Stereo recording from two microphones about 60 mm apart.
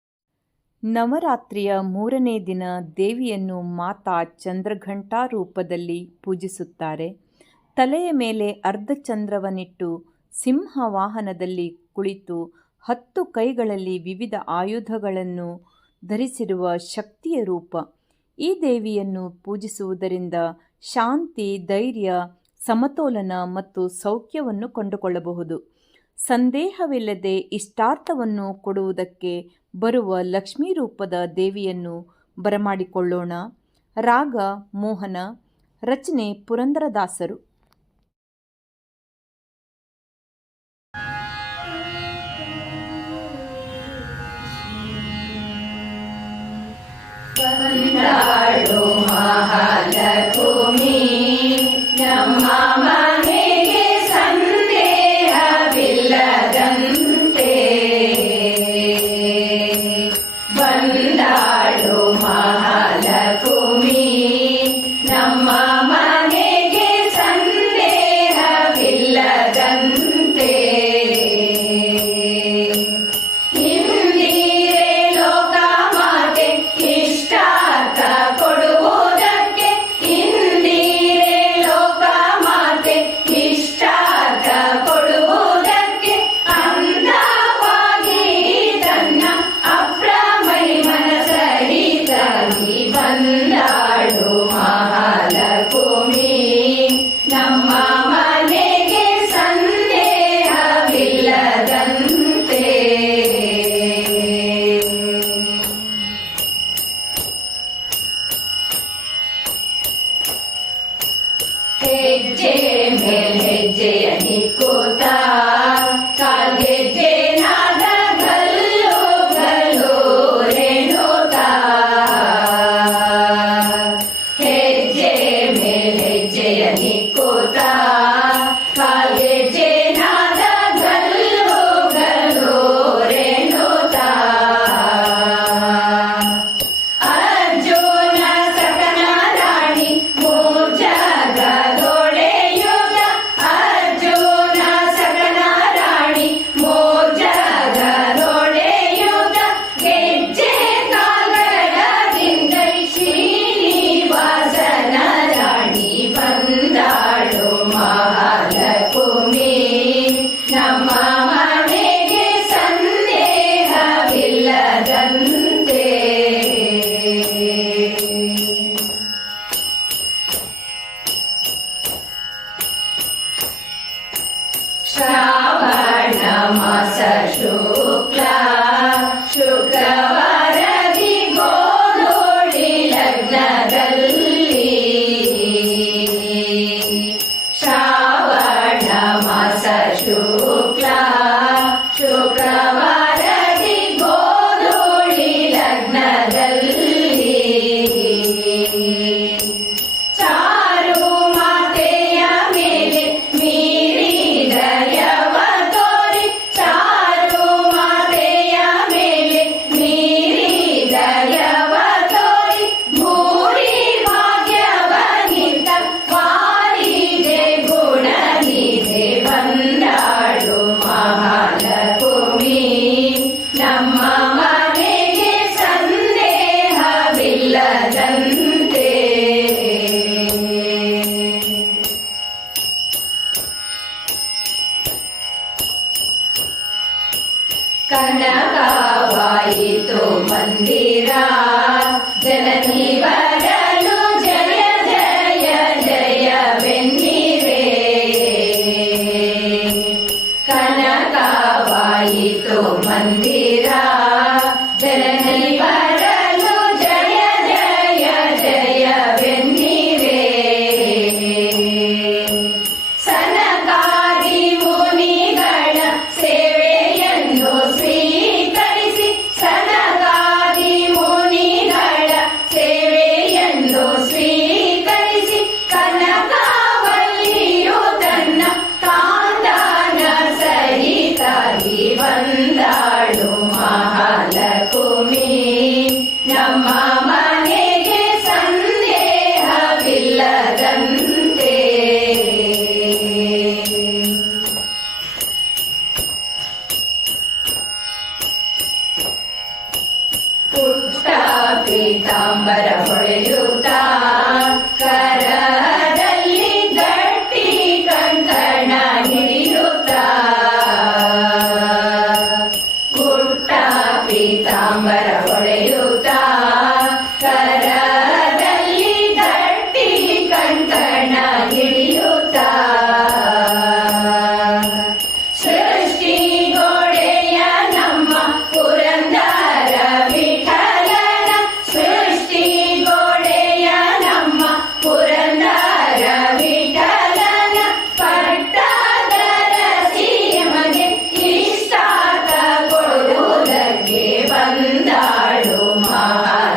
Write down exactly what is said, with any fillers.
ನವರಾತ್ರಿಯ ಮೂರನೇ ದಿನ ದೇವಿಯನ್ನು ಮಾತಾ ಚಂದ್ರಘಂಟಾ ರೂಪದಲ್ಲಿ ಪೂಜಿಸುತ್ತಾರೆ. ತಲೆಯ ಮೇಲೆ ಅರ್ಧಚಂದ್ರವನ್ನಿಟ್ಟು ಸಿಂಹವಾಹನದಲ್ಲಿ ಕುಳಿತು ಹತ್ತು ಕೈಗಳಲ್ಲಿ ವಿವಿಧ ಆಯುಧಗಳನ್ನು ಧರಿಸಿರುವ ಶಕ್ತಿಯ ರೂಪ. ಈ ದೇವಿಯನ್ನು ಪೂಜಿಸುವುದರಿಂದ ಶಾಂತಿ, ಧೈರ್ಯ, ಸಮತೋಲನ ಮತ್ತು ಸೌಖ್ಯವನ್ನು ಕೊಂಡುಕೊಳ್ಳಬಹುದು. ಸಂದೇಹವಿಲ್ಲದೆ ಇಷ್ಟಾರ್ಥವನ್ನು ಕೊಡುವುದಕ್ಕೆ ಬರುವ ಲಕ್ಷ್ಮೀ ರೂಪದ ದೇವಿಯನ್ನು ಬರಮಾಡಿಕೊಳ್ಳೋಣ. ರಾಗ ಮೋಹನ, ರಚನೆ ಪುರಂದರದಾಸರು. ಮಹಾಲಕ್ಷ್ಮಿ ನಮ್ಮ ಮನೆಗೆ ಸಂದೇಹವಿಲ್ಲದಂತೆ ಬಂದಾಳು. ಮಹಾಲಕ್ಷ್ಮಿ ನಮ್ಮ ಮನೆಗೆ ಸಂದೇಹವಿಲ್ಲದಂತೆ ಇಂದಿರೆ ಲೋಕ ಮಾತೆ ಇಷ್ಟಾರ್ಥ ಕೊಡುವುದಕ್ಕೆ, ಇಂದಿರೆ ಲೋಕ ಮಾತೆ ಇಷ್ಟಾರ್ಥ ಕೊಡುವುದಕ್ಕೆ ಅಂದವಾಗಿ ತನ್ನ ಅಪ್ರಮೈ ಮನಸಹಿತಾಗಿ ಬಂದಾಳು. ಮಹಾಲಕ್ಷ್ಮಿ ನಮ್ಮ ಮನೆಗೆ ಸಂದೇಹವಿಲ್ಲದಂತೆ ಹೆಜ್ಜೆ ಮೇಲೆ ಹೆಜ್ಜೆಯ ನಿಕ್ಕುತ್ತ ಕಾಲ್ಗೆಜ್ಜೆ ನಾದ ಗಲ್ಲು ಗಲ್ಲು ರೇಣುತ್ತ, ಹೆಜ್ಜೆ ಮೇಲೆ ಹೆಜ್ಜೆಯ ನಿಕ್ಕುತ್ತ ಕಾಲ್ಗೆಜ್ಜೆ ನಾದ ಗಲ್ಲು ಗಲ್ಲು ರೇಣುತ್ತ ಅರ್ಜುನ ಸಕನ ರಾಣಿ ಮೂರ್ಜಗದೊಡೆಯುತ, ಅರ್ಜುನ ಸಕನ ರಾಣಿ ಮೂರ್ಜಗದೊಡೆಯುತ ಗೆಜ್ಜೆ ಕಾಲ್ಗಳದಿಂದ ಶ್ರೀನಿವಾಸನ ರಾಣಿ ಬಂದಾಳು. ಮಹಾಲಕ್ಷ್ಮಿ ನಮ್ಮ ಮನೆಗೆ ಸಂದೇಹವಿಲ್ಲದಂತೆ श्रावण मास शुक्ला शुक्रवारದಿ ಗೋಧೂಳಿ ಲಗ್ನದಲ್ಲಿ ಶ್ರಾವಣ ಮಾಸ ಶುಕ್ಲಾ ಶುಕ್ರವಾರದಿ ಗೋಧೂಳಿ ಲಗ್ನದಲ್ಲಿ ಚಾರು ಮಾತೆಯ ಮೇಲೆ ಮೀರಿದ ಯವ ತೋರಿ ಚಾರು ಮಾತೆಯ ಮೇಲೆ ಮೀರಿದ ಯವ ತೋರಿ ಭೂರಿ ಭಾಗ್ಯವನಿತ ವಾರಿದೆ ಗುಣನಿದೆ ಬಂದಾಳು ಮಹಾಲಕ್ಷ್ಮಿ ನಮ್ಮ ಮನೆಗೆ ಸಂದೇಹವಿಲ್ಲದಂತೆ ಕನಕವಾಯಿತು ಮಂದಿರ ಜನನಿ ಬರಲು ಜಯ ಜಯ ಜಯವೆನ್ನಿರೆ ಕನಕವಾಯಿತು ಮಂದಿರ ಜನನಿ ಬರಲು ಜಯ ಜಯ ಜಯವೆನ್ನಿರೆ ಸನಕಾದಿ ಮುನಿಗಳ ಸೇವೆಯನ್ನು ಸ್ವೀಕರಿಸಿ ಸನಕಾದಿ ಮುನಿಗಳ ಸೇವೆಯನ್ನು ಸ್ವೀಕರಿಸಿ ಕನಕವಲ್ಲಿಯು ತನ್ನ ಕಾಂತನ ಸಹಿತಾಗಿ ಬಂದಾಳು ಮಹಾಲಕ್ಷ್ಮಿ ನಮ್ಮ ಮನೆಗೆ ಸಂದೇಹವಿಲ್ಲದಂತೆ ಪುಟ್ಟ ಪೀತಾಂಬರ ಹೊಳೆಯುತ್ತಾ ಕರದಲ್ಲಿ ಗಟ್ಟಿ ಕಂಕಣ ಹಿಡಿಯುತ್ತಾ ಪುಟ್ಟ ಪೀತಾಂಬರ ಹೊಳೆಯುತ್ತಾ ಕರದಲ್ಲಿ ಗಟ್ಟಿ ಕಂಕಣ ಹಿಡಿಯುತ್ತಾ ಸೃಷ್ಟಿ ಗೋಡೆಯ ನಮ್ಮ ಪುರಂದರ ವಿಠಲನ ಸೃಷ್ಟಿ ಗೋಡೆಯ ನಮ್ಮ ಪುರಂದರ ವಿಠಲನ ಪಟ್ಟದರಸಿ ಮಗೆ ಇಷ್ಟಾತ ಕೊಡುವುದಕ್ಕೆ ಬಂದಾಳು ಮಹಾ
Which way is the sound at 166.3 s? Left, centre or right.
Centre.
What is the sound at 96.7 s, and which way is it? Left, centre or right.
Music, centre.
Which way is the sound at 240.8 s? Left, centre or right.
Centre.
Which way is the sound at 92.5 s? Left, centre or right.
Centre.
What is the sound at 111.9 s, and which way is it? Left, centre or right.
Music, centre.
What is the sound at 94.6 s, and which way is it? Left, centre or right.
Mantra, centre.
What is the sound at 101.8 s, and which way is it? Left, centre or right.
Music, centre.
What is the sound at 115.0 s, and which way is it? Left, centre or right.
Bicycle bell, centre.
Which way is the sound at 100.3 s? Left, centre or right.
Centre.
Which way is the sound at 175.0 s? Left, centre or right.
Centre.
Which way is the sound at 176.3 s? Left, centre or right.
Left.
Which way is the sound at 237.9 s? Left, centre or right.
Centre.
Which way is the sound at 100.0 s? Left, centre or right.
Left.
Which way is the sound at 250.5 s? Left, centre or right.
Centre.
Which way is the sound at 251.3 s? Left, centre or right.
Centre.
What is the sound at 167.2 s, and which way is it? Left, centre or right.
Music, centre.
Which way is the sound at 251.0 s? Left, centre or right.
Left.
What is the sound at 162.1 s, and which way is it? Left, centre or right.
Music, centre.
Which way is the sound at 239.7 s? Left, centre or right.
Centre.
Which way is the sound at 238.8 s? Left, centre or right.
Centre.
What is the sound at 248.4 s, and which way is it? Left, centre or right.
Mantra, centre.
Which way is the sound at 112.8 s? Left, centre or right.
Centre.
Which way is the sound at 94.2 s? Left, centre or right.
Centre.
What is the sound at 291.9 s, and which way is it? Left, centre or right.
Mantra, centre.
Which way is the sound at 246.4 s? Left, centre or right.
Centre.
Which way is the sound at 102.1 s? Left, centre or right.
Left.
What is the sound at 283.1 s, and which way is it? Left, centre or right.
Mantra, centre.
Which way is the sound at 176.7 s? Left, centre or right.
Centre.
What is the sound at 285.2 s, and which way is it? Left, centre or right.
Music, centre.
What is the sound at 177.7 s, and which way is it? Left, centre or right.
Music, centre.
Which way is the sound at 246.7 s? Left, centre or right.
Centre.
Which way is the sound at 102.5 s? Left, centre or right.
Centre.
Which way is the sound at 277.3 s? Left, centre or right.
Centre.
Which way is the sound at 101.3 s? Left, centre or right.
Centre.